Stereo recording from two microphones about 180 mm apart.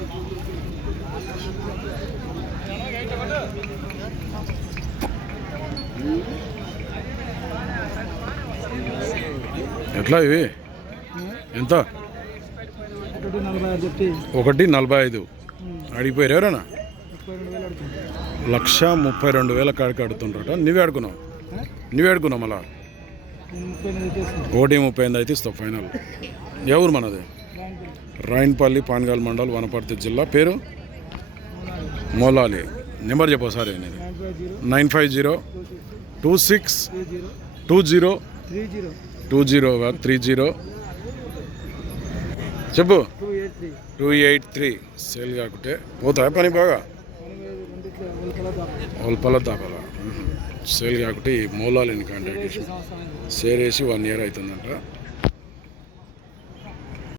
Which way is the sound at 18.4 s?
10° right (ahead or behind).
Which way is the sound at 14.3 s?
5° left (ahead or behind).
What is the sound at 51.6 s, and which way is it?
Speech, 40° right (ahead or behind).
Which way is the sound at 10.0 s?
10° left (ahead or behind).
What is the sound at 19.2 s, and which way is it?
Speech, 15° right (ahead or behind).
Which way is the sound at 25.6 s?
20° right (ahead or behind).